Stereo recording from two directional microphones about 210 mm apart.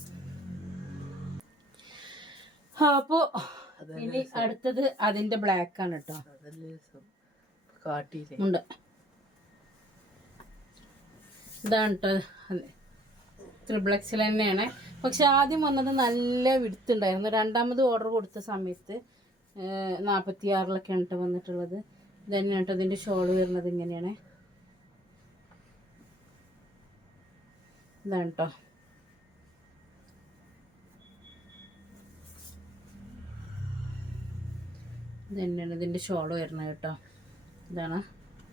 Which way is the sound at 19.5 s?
20° right (ahead or behind).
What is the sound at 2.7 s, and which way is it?
A woman's voice, 15° right (ahead or behind).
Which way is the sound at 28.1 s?
20° right (ahead or behind).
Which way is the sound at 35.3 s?
20° right (ahead or behind).